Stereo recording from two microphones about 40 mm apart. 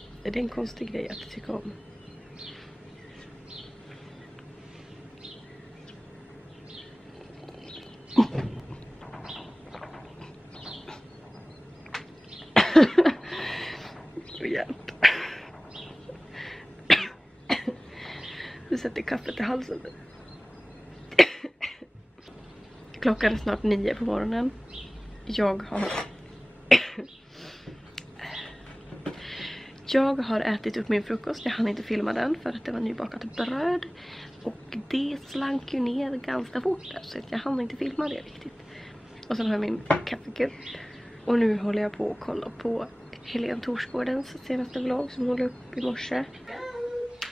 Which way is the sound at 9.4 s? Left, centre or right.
Centre.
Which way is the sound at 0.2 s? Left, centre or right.
Centre.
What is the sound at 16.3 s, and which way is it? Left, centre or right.
Cough, centre.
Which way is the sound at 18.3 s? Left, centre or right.
Centre.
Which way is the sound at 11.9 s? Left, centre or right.
Centre.